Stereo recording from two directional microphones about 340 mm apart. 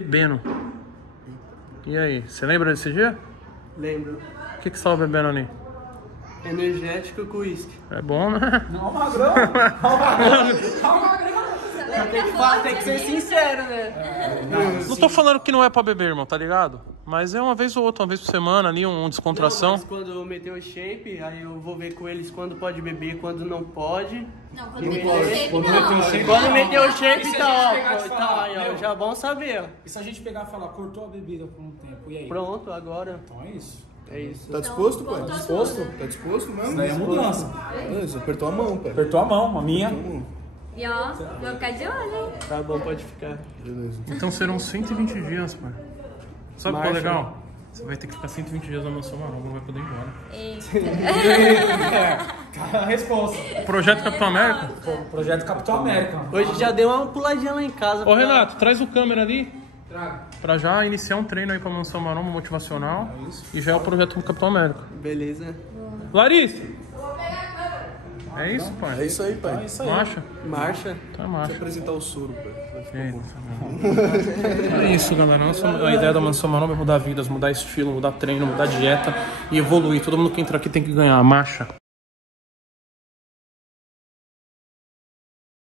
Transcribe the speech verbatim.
Bebendo. E aí, você lembra desse dia? Lembro. O que que você estava bebendo ali? Energético com uísque. É bom, né? Não, magrão. Não, magrão. Não, magrão. Tem que, falar, tem que ser sincero, né? É, não, não tô falando que não é pra beber, irmão, tá ligado? Mas é uma vez ou outra, uma vez por semana ali, um, um descontração. Não, mas quando eu meter o shape, aí eu vou ver com eles quando pode beber, quando não pode. Não, quando meter o shape, quando não. Shape, quando não. meter o shape, tá, ó. Tá, aí, ó, já bom saber. E se a gente pegar e falar, cortou a bebida por um tempo, e aí? Pronto, agora. Então é isso. É isso. Tá disposto, pai? Tá disposto? Tá disposto mesmo? Isso daí é mudança. Isso, apertou a mão, pai. Apertou a mão, a minha. E ó, vou ficar de olho, hein? Tá bom, pode ficar. Beleza. Então serão cento e vinte dias, pai. Sabe o que é legal? Você vai ter que ficar cento e vinte dias na mansão marrom, não vai poder ir embora. Eita. É, a resposta. Projeto Capitão América? Projeto Capitão América. Hoje já deu uma puladinha lá em casa. Ô pra... Renato, traz o câmera ali. Traga. Pra já iniciar um treino aí pra mansão marrom motivacional. É isso. E já é o projeto do Capitão América. Beleza. Larissa! É isso, pai? É isso aí, pai. É isso aí. Marcha? Marcha. Tá, marcha. Deixa eu apresentar o soro, pai. É, é isso, galera. Nossa, a ideia da mansão marrom é mudar vidas, mudar estilo, mudar treino, mudar dieta e evoluir. Todo mundo que entra aqui tem que ganhar. Marcha.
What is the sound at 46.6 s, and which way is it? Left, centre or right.
A man's voice, centre.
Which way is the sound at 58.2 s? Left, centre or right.
Centre.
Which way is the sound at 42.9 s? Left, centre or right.
Centre.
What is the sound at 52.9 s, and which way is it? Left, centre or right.
A man's voice, centre.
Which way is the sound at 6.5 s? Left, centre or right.
Centre.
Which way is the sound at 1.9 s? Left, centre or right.
Centre.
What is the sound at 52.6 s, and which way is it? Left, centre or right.
A woman's voice, right.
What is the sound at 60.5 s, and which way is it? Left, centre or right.
Speech, centre.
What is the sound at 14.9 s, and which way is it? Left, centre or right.
Speech, right.